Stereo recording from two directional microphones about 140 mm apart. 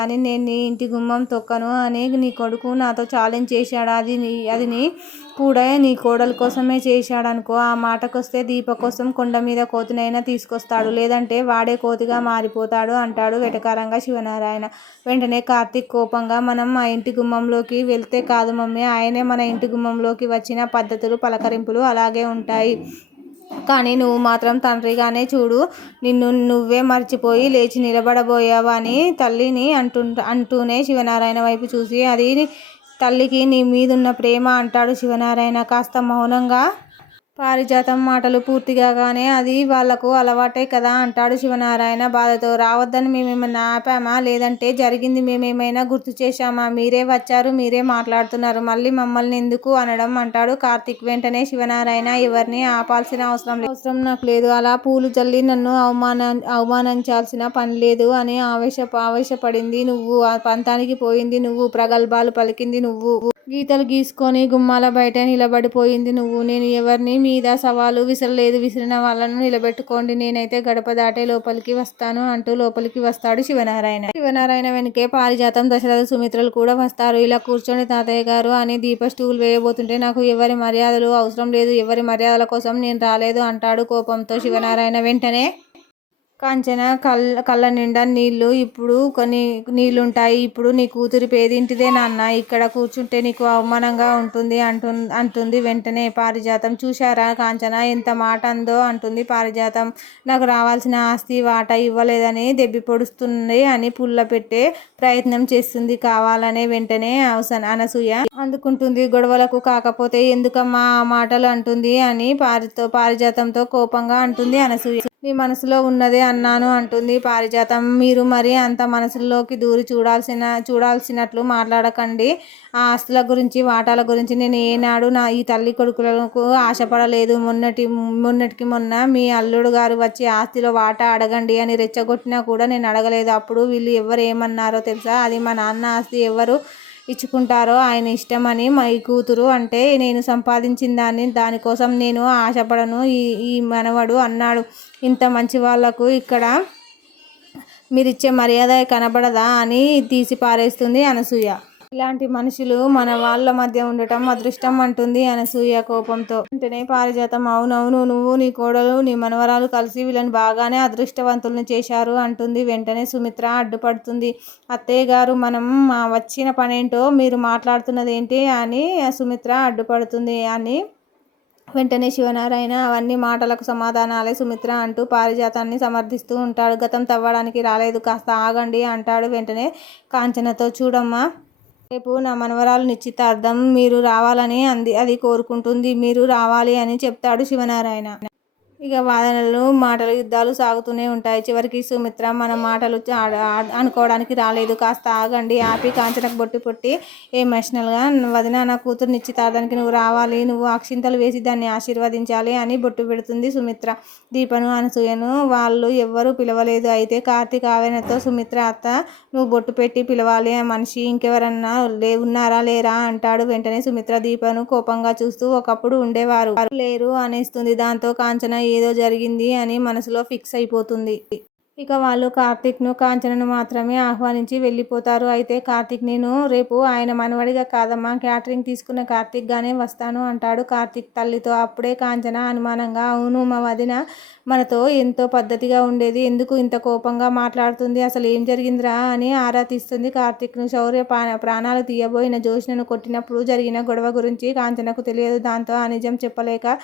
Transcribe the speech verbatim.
కానీ నేను నీ ఇంటి గుమ్మం తొక్కను అని నీ కొడుకు నాతో ఛాలెంజ్ చేశాడు. అది నీ అది నీ కూడా నీ కోడల కోసమే చేశాడనుకో. ఆ మాటకొస్తే దీప కోసం కొండ మీద కోతినైనా తీసుకొస్తాడు, లేదంటే వాడే కోతిగా మారిపోతాడు అంటాడు వెటకారంగా శివనారాయణ. వెంటనే కార్తీక్ కోపంగా, మనం ఆ ఇంటి గుమ్మంలోకి వెళ్తే కాదు మమ్మీ, ఆయనే మన ఇంటి గుమ్మంలోకి వచ్చిన పద్ధతులు పలకరింపులు అలాగే ఉంటాయి. కానీ నువ్వు మాత్రం తండ్రిగానే చూడు, నిన్ను నువ్వే మర్చిపోయి లేచి నిలబడబోయావా అని తల్లిని అంటు అంటూనే శివనారాయణ వైపు చూసి, అది తల్లికి నీ మీదున్న ప్రేమ అంటాడు శివనారాయణ కాస్త మౌనంగా. పారిజాతం మాటలు పూర్తిగానే అది వాళ్లకు అలవాటే కదా అంటాడు శివనారాయణ బాధతో. రావద్దని మేమేమైనా ఆపామా, లేదంటే జరిగింది మేమేమైనా గుర్తు చేశామా? మీరే వచ్చారు, మీరే మాట్లాడుతున్నారు, మళ్ళీ మమ్మల్ని ఎందుకు అనడం అంటాడు కార్తీక్. వెంటనే శివనారాయణ, ఎవరిని ఆపాల్సిన అవసరం అవసరం నాకు లేదు, అలా పూలు జల్లి నన్ను అవమాన అవమానించాల్సిన పని లేదు అని ఆవేశ ఆవేశపడింది నువ్వు, ఆ పంతానికి పోయింది నువ్వు, ప్రగల్భాలు పలికింది నువ్వు, గీతలు గీసుకొని గుమ్మాల బయట నిలబడిపోయింది నువ్వు. నేను ఎవరిని మీద సవాలు విసరలేదు, విసిరిన వాళ్ళను నిలబెట్టుకోండి, నేనైతే గడప దాటే లోపలికి వస్తాను అంటూ లోపలికి వస్తాడు శివనారాయణ. శివనారాయణ వెనుకే పారిజాతం, దశరథ, సుమిత్రలు కూడా వస్తారు. ఇలా కూర్చొని తాతయ్య గారు అని దీప స్టూల్ వేయబోతుంటే, నాకు ఎవరి మర్యాదలు అవసరం లేదు, ఎవరి మర్యాదల కోసం నేను రాలేదు అంటాడు కోపంతో శివనారాయణ. వెంటనే కాంచన కళ్ళ కళ్ళ నిండా నీళ్ళు, ఇప్పుడు కొన్ని నీళ్ళుంటాయి, ఇప్పుడు నీ కూతురి పేదింటిదే నాన్న, ఇక్కడ కూర్చుంటే నీకు అవమానంగా ఉంటుంది అంటు అంటుంది వెంటనే పారిజాతం. చూశారా కాంచన ఎంత మాట అందో అంటుంది పారిజాతం. నాకు రావాల్సిన ఆస్తి వాటా ఇవ్వలేదని దెబ్బి పొడుస్తుంది అని పుల్ల పెట్టే ప్రయత్నం చేస్తుంది కావాలనే. వెంటనే అవసరం అనసూయ అందుకుంటుంది. గొడవలకు కాకపోతే ఎందుకమ్మా ఆ మాటలు అంటుంది అని పారితో పారిజాతంతో కోపంగా అంటుంది అనసూయ. నీ మనసులో ఉన్నదే అన్నాను అంటుంది పారిజాతం. మీరు మరి అంత మనసులోకి దూరి చూడాల్సిన చూడాల్సినట్లు మాట్లాడకండి. ఆ ఆస్తుల గురించి వాటాల గురించి నేను ఏనాడు నా ఈ తల్లి కొడుకులకు ఆశపడలేదు. మొన్నటి మొన్నటికి మొన్న మీ అల్లుడు గారు వచ్చి ఆస్తిలో వాటా అడగండి అని రెచ్చగొట్టినా కూడా నేను అడగలేదు. అప్పుడు వీళ్ళు ఎవరు ఏమన్నారో తెలుసా, అది మా నాన్న ఆస్తి, ఎవరు ఇచ్చుకుంటారో ఆయన ఇష్టమని. మా కూతురు అంటే నేను సంపాదించిన దాన్ని, దానికోసం నేను ఆశపడను ఈ ఈ మనవడు అన్నాడు. ఇంత మంచి వాళ్లకు ఇక్కడ మీరిచ్చే మర్యాద కనబడదా అని తీసి పారేస్తుంది అనసూయ. ఇలాంటి మనుషులు మన వాళ్ళ మధ్య ఉండటం అదృష్టం అంటుంది అనసూయ కోపంతో. వెంటనే పారిజాతం, అవునవును, నువ్వు నీ కోడలు నీ మనవరాలు కలిసి వీళ్ళని బాగానే అదృష్టవంతుల్ని చేశారు అంటుంది. వెంటనే సుమిత్ర అడ్డుపడుతుంది. అత్తయ్య గారు, మనం వచ్చిన పనేంటో మీరు మాట్లాడుతున్నది ఏంటి అని సుమిత్ర అడ్డుపడుతుంది. అని వెంటనే శివనారాయణ, అవన్నీ మాటలకు సమాధానాలే సుమిత్ర అంటూ పారిజాతాన్ని సమర్థిస్తూ ఉంటాడు. గతం తవ్వడానికి రాలేదు, కాస్త ఆగండి అంటాడు. వెంటనే కాంచనతో, చూడమ్మా, రేపు నా మనవరాలు నిశ్చితార్థం, మీరు రావాలని అంది అది కోరుకుంటుంది, మీరు రావాలి అని చెప్తాడు శివనారాయణ. ఇక వాదనలు మాటలు యుద్ధాలు సాగుతూనే ఉంటాయి. చివరికి సుమిత్ర, మన మాటలు అనుకోవడానికి రాలేదు, కాస్త ఆగండి ఆపి కాంచనకు బొట్టి పొట్టి ఎమోషనల్గా, వదిన నా కూతురు నిశ్చితార్థానికి నువ్వు రావాలి, నువ్వు అక్షింతలు వేసి దాన్ని ఆశీర్వదించాలి అని బొట్టు పెడుతుంది సుమిత్ర. దీపను అనసూయను వాళ్ళు ఎవ్వరూ పిలవలేదు. అయితే కార్తీక్ ఆవేదనతో, సుమిత్ర అత్త నువ్వు బొట్టు పెట్టి పిలవాలి, ఆ మనిషి ఇంకెవరన్నా లే ఉన్నారా లేరా అంటాడు. వెంటనే సుమిత్ర దీపను కోపంగా చూస్తూ, ఒకప్పుడు ఉండేవారు లేరు అనేస్తుంది. దాంతో కాంచన ఏదో జరిగింది అని మనసులో ఫిక్స్ అయిపోతుంది. ఇక వాళ్ళు కార్తీక్ను కాంచనను మాత్రమే ఆహ్వానించి వెళ్ళిపోతారు. అయితే కార్తీక్, నేను రేపు ఆయన మనవడిగా కాదమ్మా, క్యాటరింగ్ తీసుకున్న కార్తీక్గానే వస్తాను అంటాడు కార్తీక్ తల్లితో. అప్పుడే కాంచన అనుమానంగా, అవును మా వదిన మనతో ఎంతో పద్ధతిగా ఉండేది, ఎందుకు ఇంత కోపంగా మాట్లాడుతుంది, అసలు ఏం జరిగిందిరా అని ఆరా తీస్తుంది కార్తీక్ను. శౌర్య ప్రాణాలు తీయబోయిన జోష్నను కొట్టినప్పుడు జరిగిన గొడవ గురించి కాంచనకు తెలియదు. దాంతో ఆ నిజం చెప్పలేక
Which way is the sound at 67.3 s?
40° left (ahead or behind).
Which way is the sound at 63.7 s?
45° left (ahead or behind).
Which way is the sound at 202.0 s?
30° left (ahead or behind).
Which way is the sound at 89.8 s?
50° left (ahead or behind).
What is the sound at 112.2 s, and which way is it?
Speech, 45° left (ahead or behind).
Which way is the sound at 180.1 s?
35° left (ahead or behind).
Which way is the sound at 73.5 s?
40° left (ahead or behind).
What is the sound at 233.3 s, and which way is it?
Speech, 15° left (ahead or behind).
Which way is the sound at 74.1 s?
55° left (ahead or behind).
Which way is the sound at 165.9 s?
30° left (ahead or behind).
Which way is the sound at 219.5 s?
40° left (ahead or behind).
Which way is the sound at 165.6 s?
15° left (ahead or behind).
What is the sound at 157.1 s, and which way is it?
Speech, 35° left (ahead or behind).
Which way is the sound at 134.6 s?
40° left (ahead or behind).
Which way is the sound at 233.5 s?
30° left (ahead or behind).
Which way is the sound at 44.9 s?
30° left (ahead or behind).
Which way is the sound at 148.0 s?
45° left (ahead or behind).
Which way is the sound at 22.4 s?
30° left (ahead or behind).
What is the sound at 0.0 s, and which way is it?
Speech, 25° left (ahead or behind).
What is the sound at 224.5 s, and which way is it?
Speech, 35° left (ahead or behind).